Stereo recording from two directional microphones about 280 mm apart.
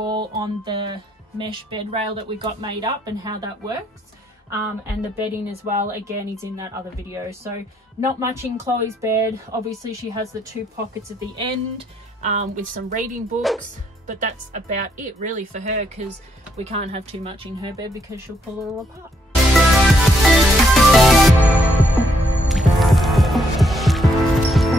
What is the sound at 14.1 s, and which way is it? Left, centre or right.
Speech, right.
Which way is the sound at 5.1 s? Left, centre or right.
Centre.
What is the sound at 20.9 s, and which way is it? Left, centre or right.
Music, centre.